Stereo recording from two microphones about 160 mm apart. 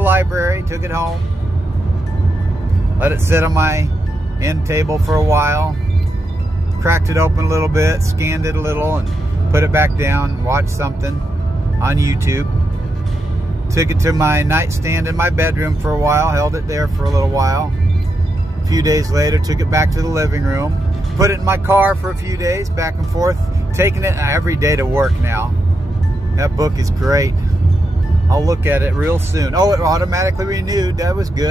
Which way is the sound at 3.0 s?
15° right (ahead or behind).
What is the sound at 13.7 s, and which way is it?
Speech, 20° right (ahead or behind).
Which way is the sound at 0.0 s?
15° right (ahead or behind).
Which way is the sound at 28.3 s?
20° right (ahead or behind).